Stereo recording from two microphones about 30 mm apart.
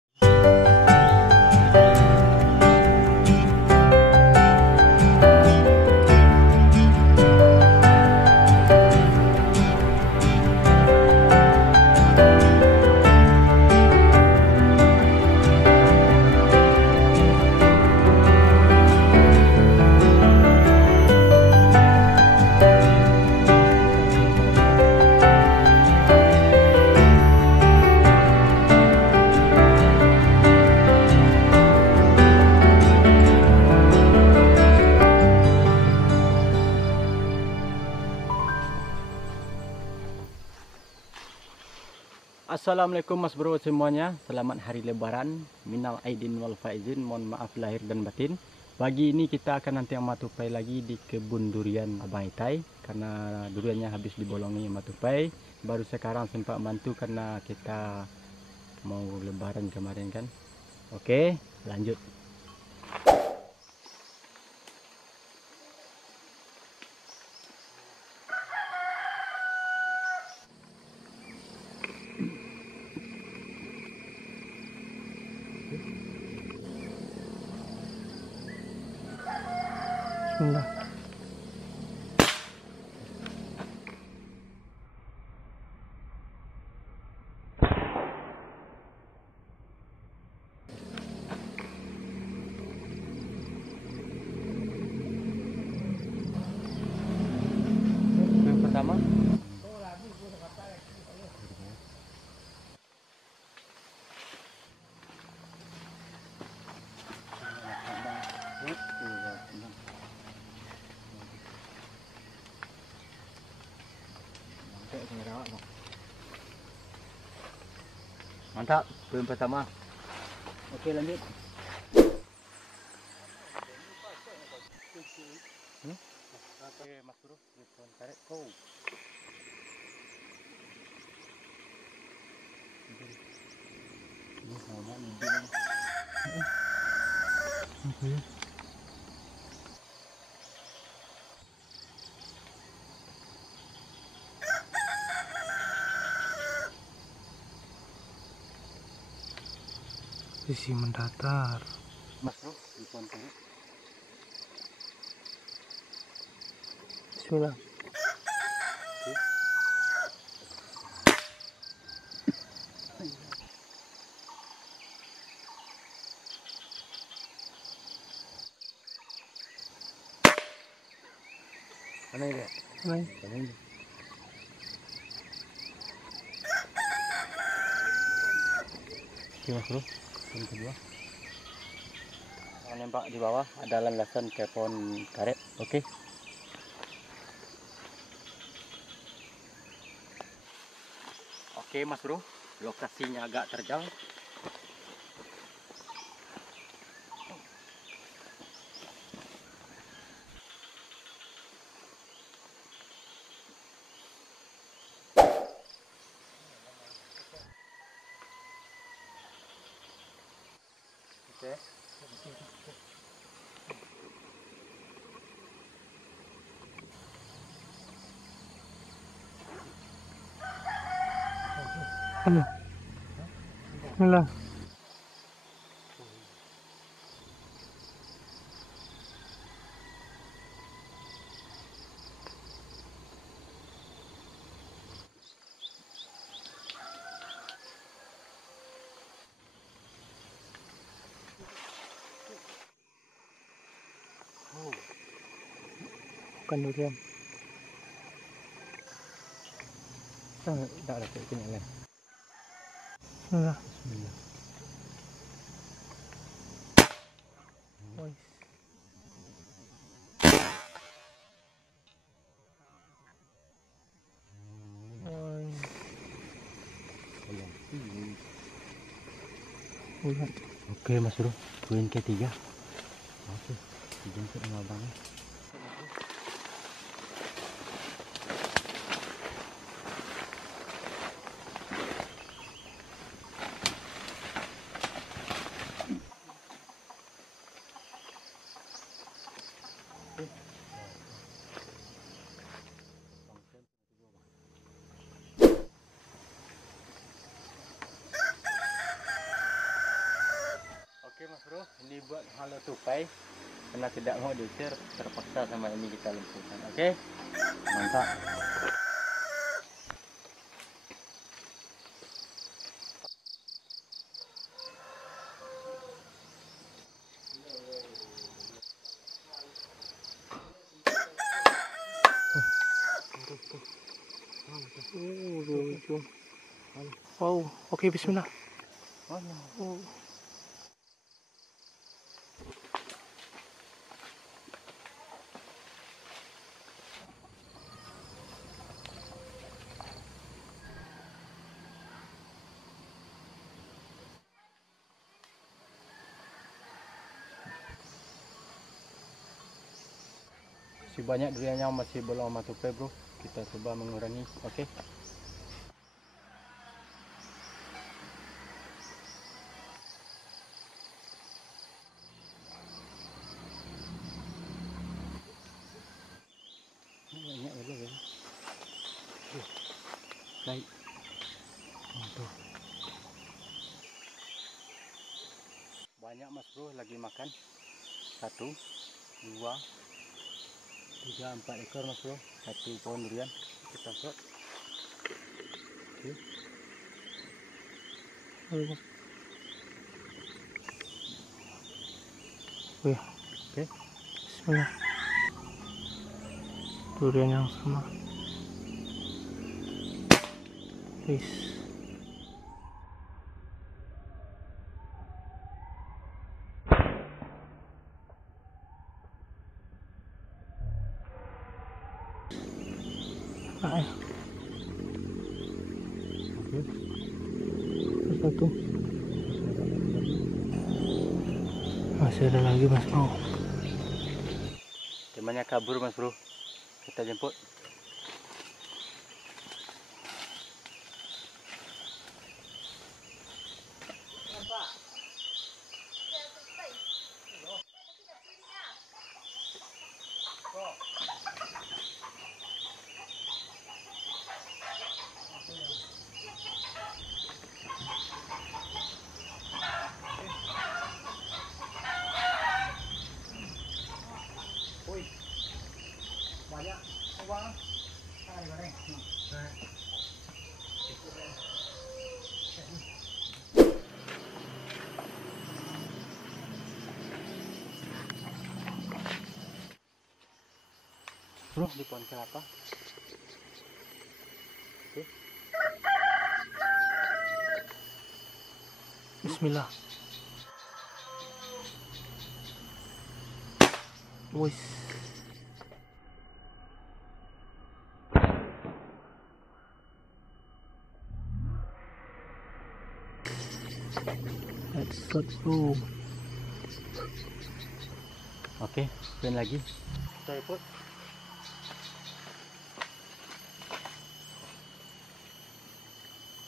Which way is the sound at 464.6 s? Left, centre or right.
Centre.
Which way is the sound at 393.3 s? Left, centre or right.
Centre.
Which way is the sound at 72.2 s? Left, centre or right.
Centre.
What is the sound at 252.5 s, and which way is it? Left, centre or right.
Chicken, centre.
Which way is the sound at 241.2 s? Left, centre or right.
Centre.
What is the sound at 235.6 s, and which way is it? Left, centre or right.
Insect, centre.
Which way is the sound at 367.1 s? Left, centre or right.
Centre.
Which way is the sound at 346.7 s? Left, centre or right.
Centre.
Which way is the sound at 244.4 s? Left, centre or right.
Centre.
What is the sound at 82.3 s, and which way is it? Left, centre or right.
Whip, centre.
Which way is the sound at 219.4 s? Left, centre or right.
Centre.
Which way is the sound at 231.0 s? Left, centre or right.
Centre.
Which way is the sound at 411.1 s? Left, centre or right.
Centre.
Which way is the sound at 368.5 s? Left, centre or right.
Centre.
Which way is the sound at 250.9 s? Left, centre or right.
Centre.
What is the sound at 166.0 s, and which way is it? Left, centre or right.
Insect, centre.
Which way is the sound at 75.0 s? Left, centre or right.
Centre.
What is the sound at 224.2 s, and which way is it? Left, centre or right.
Insect, centre.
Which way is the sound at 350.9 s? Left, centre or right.
Centre.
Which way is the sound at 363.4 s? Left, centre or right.
Right.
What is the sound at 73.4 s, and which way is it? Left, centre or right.
Vehicle, right.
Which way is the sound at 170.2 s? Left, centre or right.
Right.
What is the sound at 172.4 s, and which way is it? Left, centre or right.
Speech, centre.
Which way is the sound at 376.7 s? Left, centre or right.
Centre.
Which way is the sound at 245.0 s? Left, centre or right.
Centre.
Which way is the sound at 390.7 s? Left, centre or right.
Centre.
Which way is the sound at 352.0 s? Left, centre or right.
Centre.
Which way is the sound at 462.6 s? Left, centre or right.
Centre.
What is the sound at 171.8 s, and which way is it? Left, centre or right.
Cricket, centre.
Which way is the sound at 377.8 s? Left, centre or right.
Centre.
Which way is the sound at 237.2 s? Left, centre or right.
Centre.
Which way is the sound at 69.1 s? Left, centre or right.
Centre.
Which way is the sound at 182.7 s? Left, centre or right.
Centre.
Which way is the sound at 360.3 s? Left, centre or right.
Right.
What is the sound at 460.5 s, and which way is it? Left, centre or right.
Bird, centre.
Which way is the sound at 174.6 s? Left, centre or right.
Centre.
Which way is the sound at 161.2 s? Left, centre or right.
Centre.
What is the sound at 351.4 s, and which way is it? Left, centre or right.
Speech, centre.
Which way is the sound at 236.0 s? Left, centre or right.
Centre.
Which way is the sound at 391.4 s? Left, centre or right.
Centre.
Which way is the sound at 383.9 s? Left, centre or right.
Centre.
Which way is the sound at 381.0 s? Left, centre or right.
Centre.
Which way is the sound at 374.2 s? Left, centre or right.
Centre.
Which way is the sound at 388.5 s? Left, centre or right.
Right.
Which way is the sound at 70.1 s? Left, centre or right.
Centre.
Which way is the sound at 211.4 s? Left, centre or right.
Centre.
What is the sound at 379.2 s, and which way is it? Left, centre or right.
Speech, centre.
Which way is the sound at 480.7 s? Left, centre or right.
Centre.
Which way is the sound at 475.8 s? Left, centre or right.
Right.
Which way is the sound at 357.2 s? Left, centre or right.
Centre.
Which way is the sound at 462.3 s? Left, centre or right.
Centre.